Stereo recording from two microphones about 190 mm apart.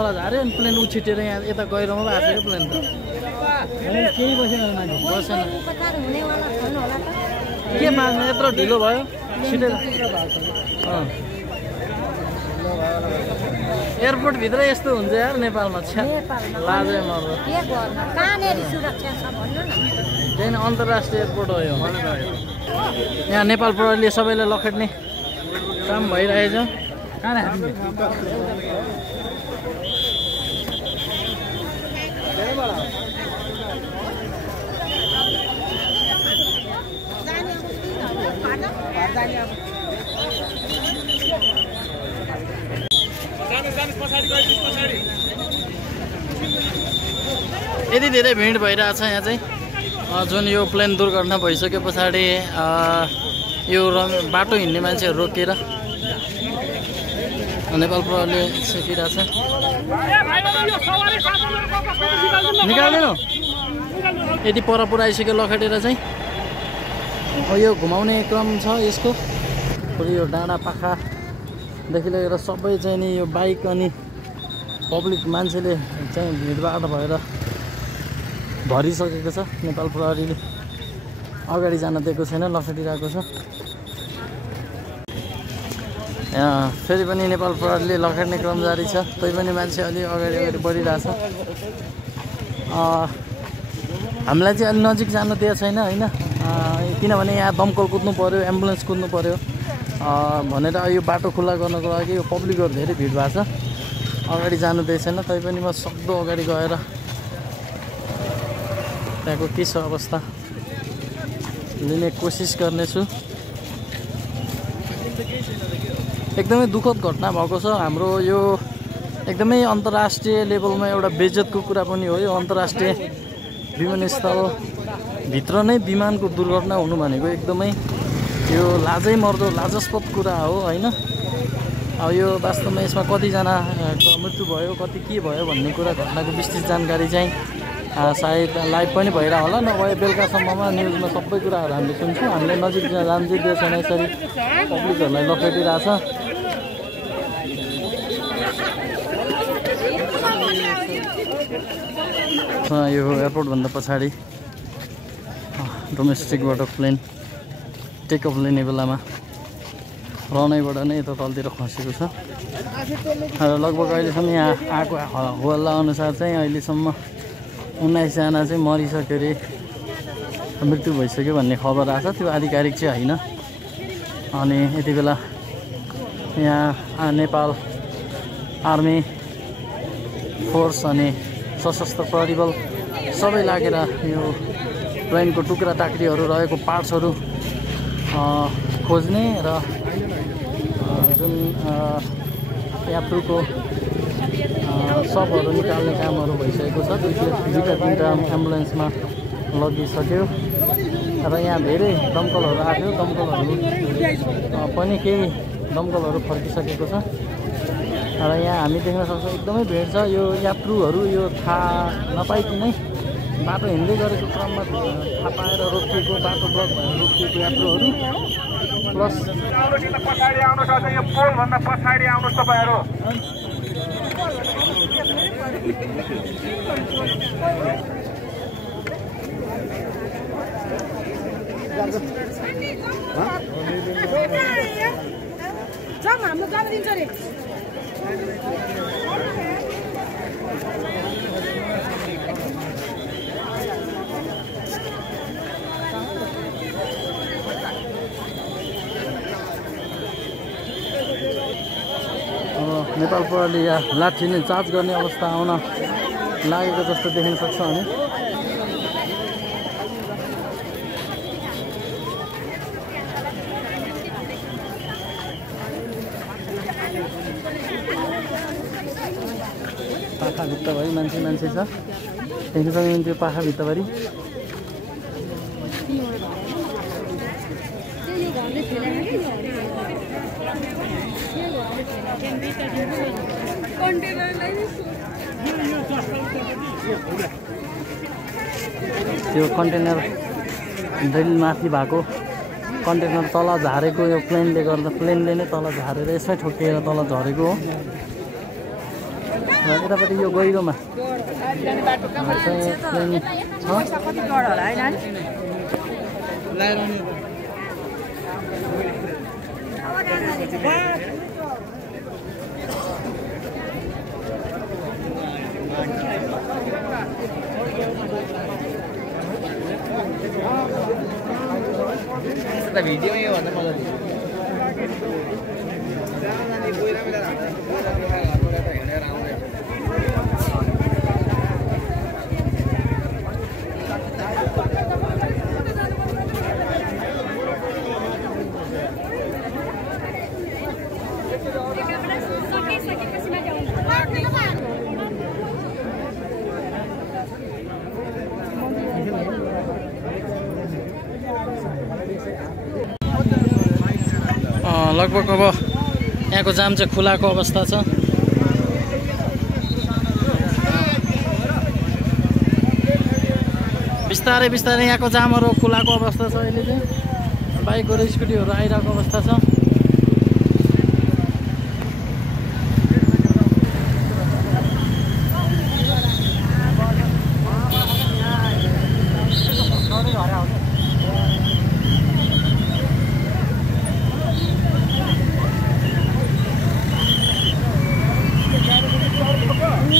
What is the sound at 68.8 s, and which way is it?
Speech, 20° right (ahead or behind).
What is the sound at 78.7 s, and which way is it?
Speech, 15° right (ahead or behind).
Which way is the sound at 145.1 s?
5° right (ahead or behind).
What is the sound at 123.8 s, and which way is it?
Speech, 10° right (ahead or behind).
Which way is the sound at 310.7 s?
40° right (ahead or behind).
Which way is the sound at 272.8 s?
15° right (ahead or behind).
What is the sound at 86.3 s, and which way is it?
Speech, 5° right (ahead or behind).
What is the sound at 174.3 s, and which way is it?
Speech, 5° right (ahead or behind).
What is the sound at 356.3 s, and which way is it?
Speech, 25° right (ahead or behind).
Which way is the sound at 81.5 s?
15° right (ahead or behind).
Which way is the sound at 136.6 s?
5° right (ahead or behind).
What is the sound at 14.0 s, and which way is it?
Speech, 5° right (ahead or behind).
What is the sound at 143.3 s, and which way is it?
Speech, 20° left (ahead or behind).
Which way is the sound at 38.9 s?
60° left (ahead or behind).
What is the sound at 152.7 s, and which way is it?
Speech, 5° right (ahead or behind).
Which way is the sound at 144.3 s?
45° left (ahead or behind).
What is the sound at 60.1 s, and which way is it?
Speech, 10° left (ahead or behind).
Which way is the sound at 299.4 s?
25° left (ahead or behind).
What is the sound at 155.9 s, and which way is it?
Speech, centre (ahead or behind).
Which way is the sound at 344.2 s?
60° left (ahead or behind).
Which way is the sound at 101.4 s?
20° right (ahead or behind).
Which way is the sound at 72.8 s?
35° right (ahead or behind).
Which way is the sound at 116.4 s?
Centre (ahead or behind).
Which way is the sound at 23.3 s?
Centre (ahead or behind).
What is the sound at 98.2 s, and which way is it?
Speech, 15° right (ahead or behind).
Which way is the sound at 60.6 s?
10° right (ahead or behind).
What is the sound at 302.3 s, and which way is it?
Speech, 20° right (ahead or behind).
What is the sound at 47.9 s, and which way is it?
Speech, 5° left (ahead or behind).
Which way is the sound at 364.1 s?
5° right (ahead or behind).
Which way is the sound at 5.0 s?
25° left (ahead or behind).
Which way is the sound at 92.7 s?
10° right (ahead or behind).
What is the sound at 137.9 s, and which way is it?
Speech, 5° left (ahead or behind).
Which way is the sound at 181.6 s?
5° right (ahead or behind).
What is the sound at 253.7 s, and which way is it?
Speech, centre (ahead or behind).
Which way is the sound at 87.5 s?
Centre (ahead or behind).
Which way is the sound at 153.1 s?
10° left (ahead or behind).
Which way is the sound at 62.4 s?
Centre (ahead or behind).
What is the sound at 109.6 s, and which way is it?
Speech, 5° left (ahead or behind).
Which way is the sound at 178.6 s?
5° left (ahead or behind).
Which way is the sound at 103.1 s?
10° right (ahead or behind).